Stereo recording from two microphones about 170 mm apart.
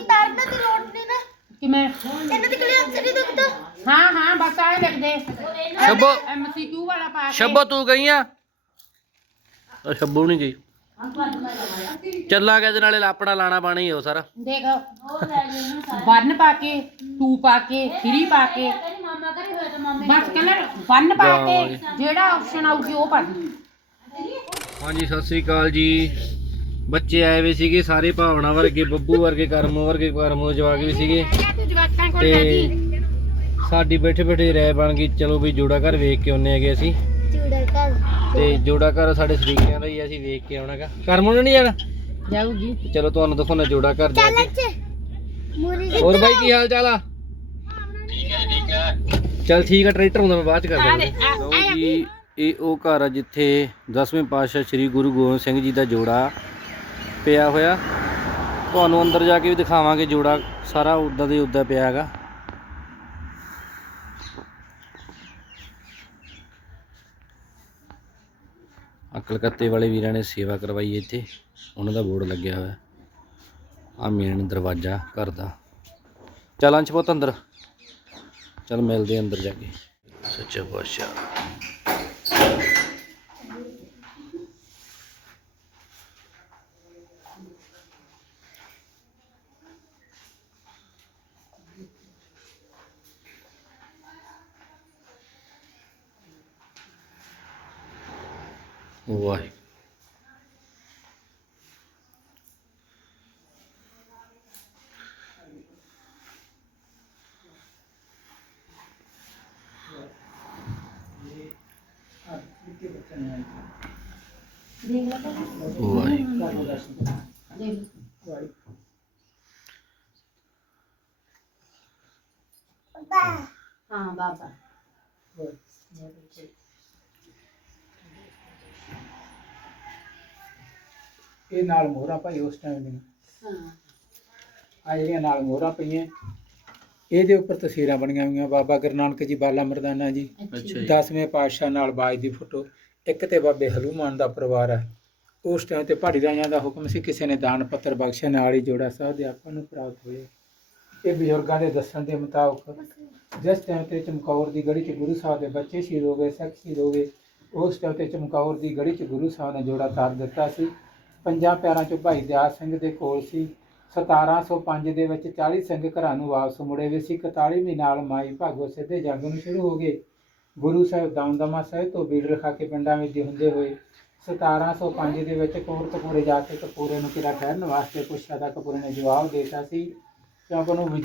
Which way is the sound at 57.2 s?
30° left (ahead or behind).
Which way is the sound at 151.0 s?
40° left (ahead or behind).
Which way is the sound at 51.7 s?
30° right (ahead or behind).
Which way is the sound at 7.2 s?
5° left (ahead or behind).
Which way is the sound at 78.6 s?
25° left (ahead or behind).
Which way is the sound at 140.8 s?
65° left (ahead or behind).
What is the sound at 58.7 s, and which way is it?
Speech, 30° left (ahead or behind).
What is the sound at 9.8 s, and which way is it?
Speech, 15° right (ahead or behind).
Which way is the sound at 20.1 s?
55° right (ahead or behind).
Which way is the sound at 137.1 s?
80° left.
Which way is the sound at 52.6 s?
35° left (ahead or behind).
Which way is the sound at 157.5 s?
30° left (ahead or behind).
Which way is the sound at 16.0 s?
35° right (ahead or behind).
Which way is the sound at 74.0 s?
30° left (ahead or behind).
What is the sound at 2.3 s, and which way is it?
Speech, 70° left (ahead or behind).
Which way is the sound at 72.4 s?
40° left (ahead or behind).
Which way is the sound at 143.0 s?
35° left (ahead or behind).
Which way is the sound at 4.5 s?
20° right (ahead or behind).